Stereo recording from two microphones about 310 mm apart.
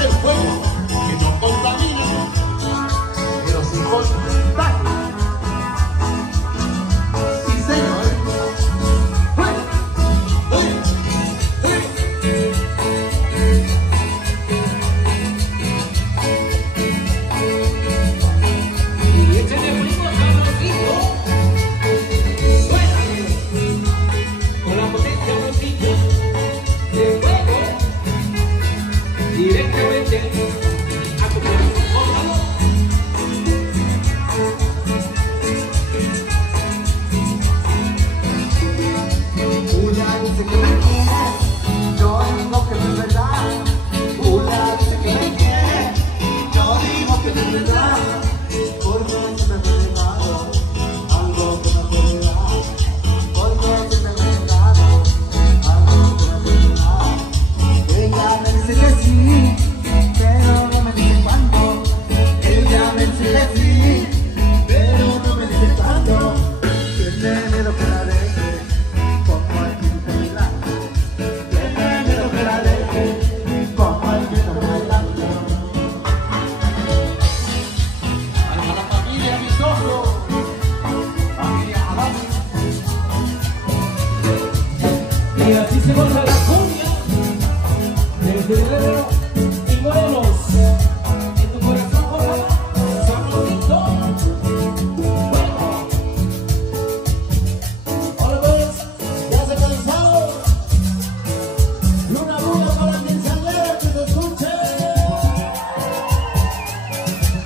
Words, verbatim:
el fuego que no contamina, pero sí contagia. Sí, señor. ¡Hey! ¡Hey! ¡Hey! Y échale fuego sabrosito. Suéltalo con la potencia bolsillo de fuego directamente a tu corazón. ¡Óigalo! Una dice que me quiere, yo digo que no es verdad. Una dice que me quiere, yo digo que no es verdad. Porque se me fue negado algo que me fue negado. Porque se me fue negado algo que me fue negado. Ella me dice que sí, pero no me dice cuándo. Ella me dice que sí, pero no me dice cuándo. Tiene miedo que la deje como el viento bailando. Tiene miedo que la deje como el viento bailando. A la familia, mis ojos, familia Adán. Y así se goza la cumbia del Guerrero y Morelos. En tu corazón, ojalá, sabrosito. Bueno, ahora pues, ya se cansaron. Luna, luna para el quinceañero que se escuche.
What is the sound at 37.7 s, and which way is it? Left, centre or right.
Music, left.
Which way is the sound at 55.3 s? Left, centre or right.
Centre.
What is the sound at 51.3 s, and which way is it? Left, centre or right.
Music, left.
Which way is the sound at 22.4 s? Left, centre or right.
Left.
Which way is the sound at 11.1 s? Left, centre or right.
Left.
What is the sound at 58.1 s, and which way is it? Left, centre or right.
Music, left.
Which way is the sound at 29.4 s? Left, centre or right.
Left.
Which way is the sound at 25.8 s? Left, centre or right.
Left.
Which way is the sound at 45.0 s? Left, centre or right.
Left.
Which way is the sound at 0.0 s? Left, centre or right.
Left.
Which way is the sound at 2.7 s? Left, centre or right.
Centre.